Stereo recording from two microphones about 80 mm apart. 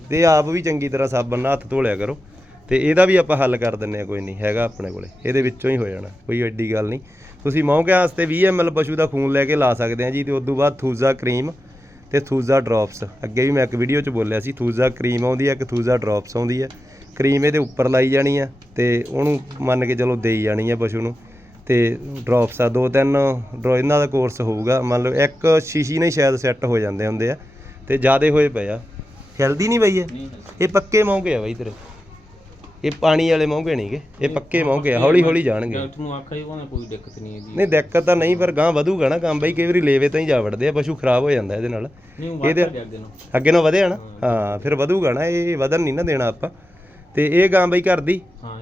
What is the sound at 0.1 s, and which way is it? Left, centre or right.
A man's voice, right.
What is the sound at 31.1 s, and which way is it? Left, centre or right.
A man's voice, centre.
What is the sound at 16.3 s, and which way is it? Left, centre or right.
Speech, right.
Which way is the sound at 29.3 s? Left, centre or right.
Right.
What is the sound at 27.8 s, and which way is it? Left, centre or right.
A man's voice, right.